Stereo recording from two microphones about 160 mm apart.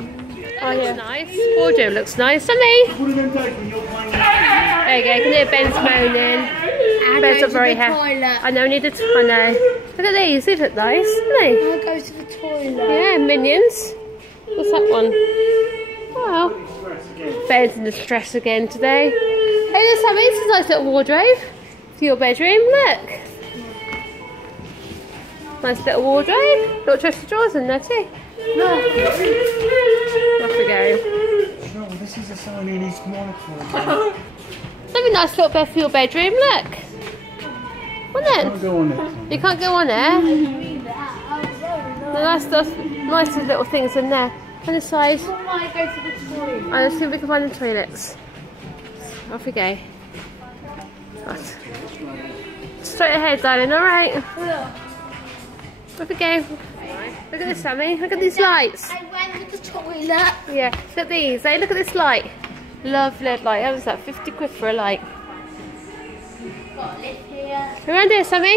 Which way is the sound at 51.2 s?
20° left (ahead or behind).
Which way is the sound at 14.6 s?
35° left (ahead or behind).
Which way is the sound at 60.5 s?
15° left (ahead or behind).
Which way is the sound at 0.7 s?
25° left (ahead or behind).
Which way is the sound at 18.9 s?
15° left (ahead or behind).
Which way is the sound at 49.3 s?
30° left (ahead or behind).